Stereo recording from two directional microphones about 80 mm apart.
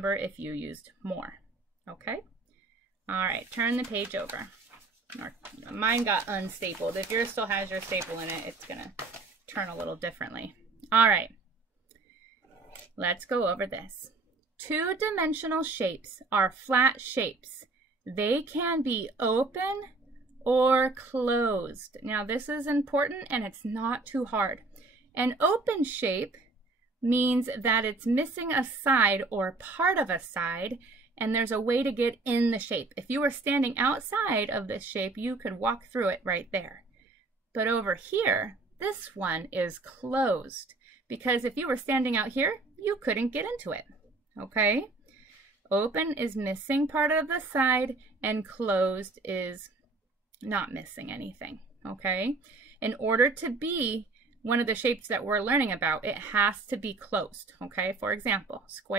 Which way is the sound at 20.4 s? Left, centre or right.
Right.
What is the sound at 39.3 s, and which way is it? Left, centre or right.
Speech, right.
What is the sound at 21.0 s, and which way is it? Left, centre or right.
A woman's voice, right.